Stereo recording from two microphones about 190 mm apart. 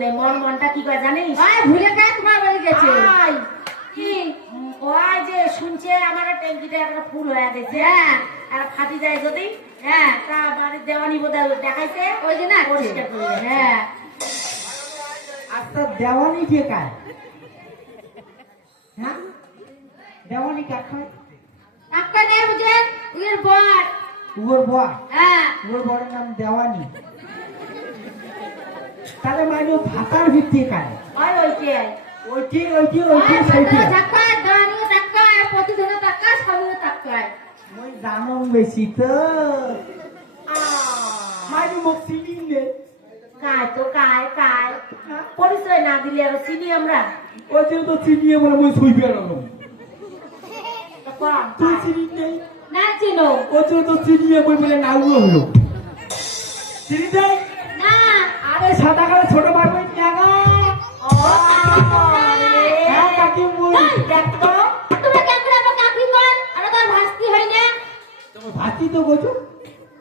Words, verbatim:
মন মনটা কি করে জানিস? ভুলে গেছে তোমার বাড়ি গেছে কি ওই যে শুনছে আমার ট্যাঙ্কিটা একটা ফুল হয়ে গেছে হ্যাঁ আর ফাটি যায় যদি হ্যাঁ তা বাড়ির দেওয়ানি বোধহয় দেখাইছে ওই যে না পরিষ্কার করে হ্যাঁ আচ্ছা দেওয়ানি কে কায় হ্যাঁ দেওয়ানি কাক খায় কাকা নেই বুঝেন ওর বর ওর বর হ্যাঁ ওর বরের নাম দেওয়ানি তাহলে মানে ভাতার ভিত্তি কায় ওই ওইটি ওইটি ওইটি ওইটি সেইটি টাকা দানি টাকা প্রতিদিন টাকা সবুজ টাকা মই জানো বেশি তো মানে মোক চিনি নে কায় তো কায় কায় পরিচয় না দিলে আর চিনি আমরা ওই যে তো চিনি বলে মই ছুই বেরালো তুই চিনি নেই না চিনো ওই যে তো চিনি মই বলে নাও হলো চিনি দেই না আরে সাদা কালো ছোট বারবই নাগা ও হ্যাঁ কাকি মুই দেখো তুমি কেমন কাকি কোন আর তোর ভাস্তি হই না তুমি ভাস্তি তো গোছো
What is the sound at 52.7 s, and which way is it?
Speech, 30° left (ahead or behind).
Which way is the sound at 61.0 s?
35° left (ahead or behind).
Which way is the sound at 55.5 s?
35° left (ahead or behind).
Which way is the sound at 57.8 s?
35° left (ahead or behind).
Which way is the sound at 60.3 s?
35° left (ahead or behind).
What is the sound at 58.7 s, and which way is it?
Speech, 35° left (ahead or behind).